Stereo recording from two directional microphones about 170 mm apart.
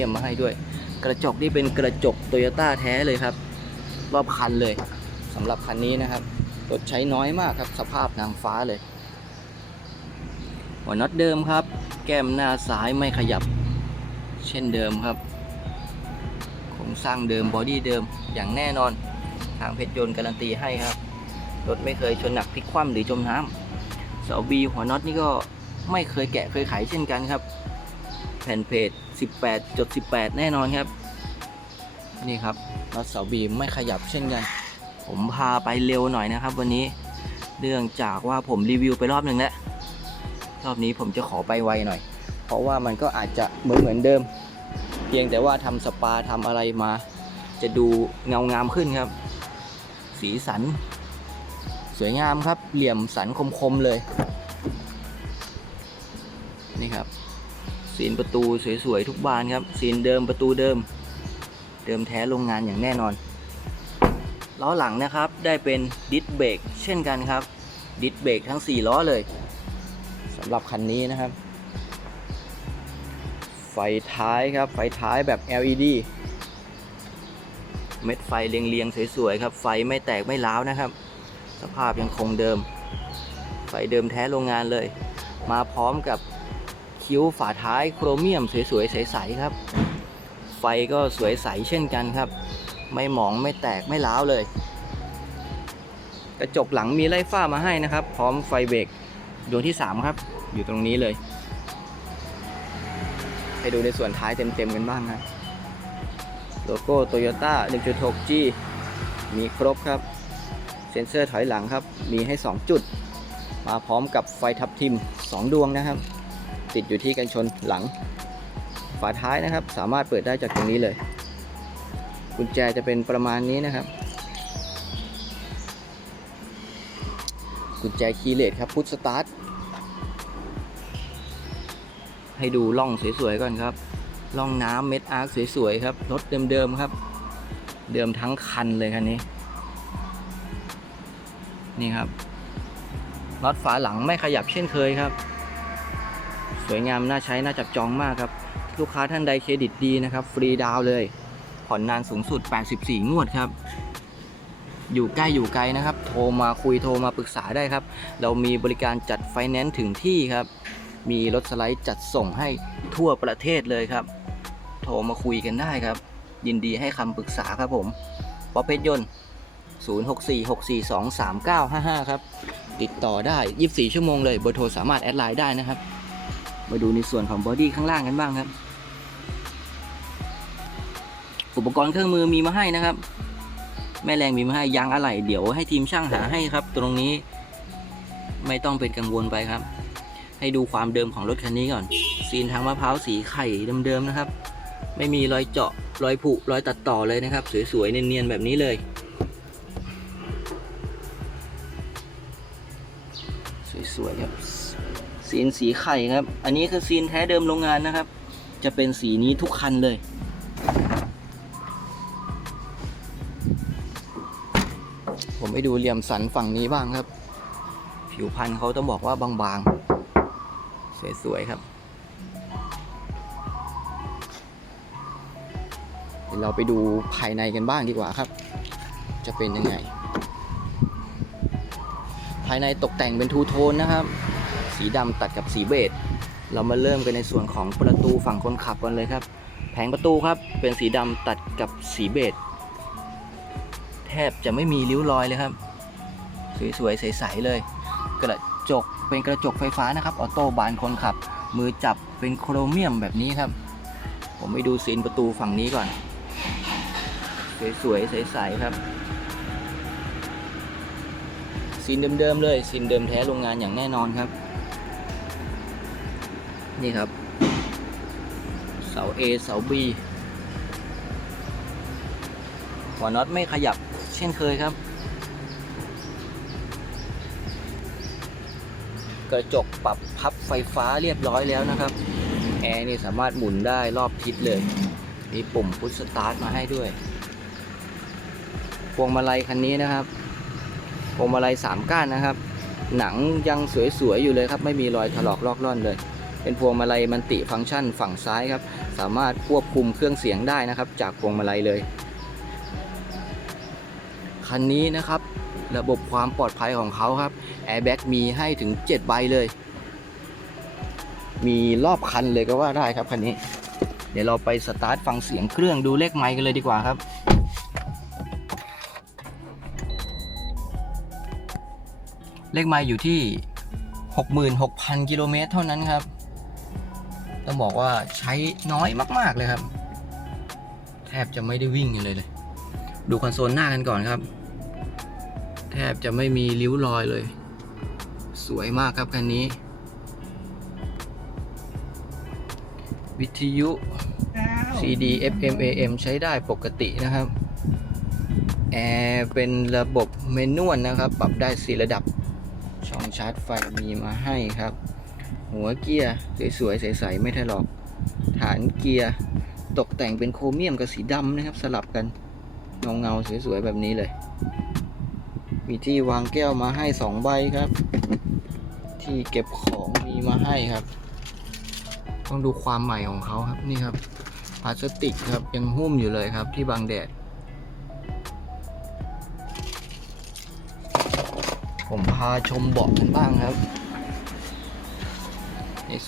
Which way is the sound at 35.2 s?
10° right (ahead or behind).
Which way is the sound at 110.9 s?
15° right (ahead or behind).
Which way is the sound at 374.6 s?
15° right (ahead or behind).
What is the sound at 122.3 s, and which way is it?
Speech, 15° right (ahead or behind).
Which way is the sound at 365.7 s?
10° right (ahead or behind).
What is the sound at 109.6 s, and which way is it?
Speech, 15° right (ahead or behind).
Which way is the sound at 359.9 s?
75° right (ahead or behind).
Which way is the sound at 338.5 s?
5° right (ahead or behind).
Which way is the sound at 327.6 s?
20° right (ahead or behind).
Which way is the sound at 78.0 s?
5° right (ahead or behind).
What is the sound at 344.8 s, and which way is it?
Speech, 65° right (ahead or behind).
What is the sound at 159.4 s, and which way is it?
Speech, 60° right (ahead or behind).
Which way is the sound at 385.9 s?
25° right (ahead or behind).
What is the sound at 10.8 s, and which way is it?
Speech, 15° right (ahead or behind).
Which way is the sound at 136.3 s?
20° right (ahead or behind).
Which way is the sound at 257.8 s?
15° right (ahead or behind).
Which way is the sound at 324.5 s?
25° right (ahead or behind).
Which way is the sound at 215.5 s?
20° right (ahead or behind).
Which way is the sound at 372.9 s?
Centre (ahead or behind).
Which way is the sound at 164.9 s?
15° right (ahead or behind).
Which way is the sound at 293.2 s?
15° right (ahead or behind).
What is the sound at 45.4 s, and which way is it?
Speech, 30° right (ahead or behind).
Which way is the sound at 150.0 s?
10° right (ahead or behind).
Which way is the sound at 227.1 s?
25° right (ahead or behind).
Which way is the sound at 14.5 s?
5° right (ahead or behind).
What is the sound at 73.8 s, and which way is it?
Speech, 5° right (ahead or behind).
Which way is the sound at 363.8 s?
65° right (ahead or behind).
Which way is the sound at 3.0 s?
Centre (ahead or behind).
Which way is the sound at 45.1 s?
30° right (ahead or behind).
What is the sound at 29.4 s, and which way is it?
Speech, 15° right (ahead or behind).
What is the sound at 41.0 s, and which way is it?
Speech, 15° right (ahead or behind).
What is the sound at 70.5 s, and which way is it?
Speech, 20° right (ahead or behind).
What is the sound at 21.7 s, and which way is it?
Speech, 15° right (ahead or behind).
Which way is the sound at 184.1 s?
15° right (ahead or behind).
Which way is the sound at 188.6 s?
15° right (ahead or behind).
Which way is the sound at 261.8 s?
20° right (ahead or behind).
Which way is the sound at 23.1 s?
5° right (ahead or behind).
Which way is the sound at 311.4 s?
15° right (ahead or behind).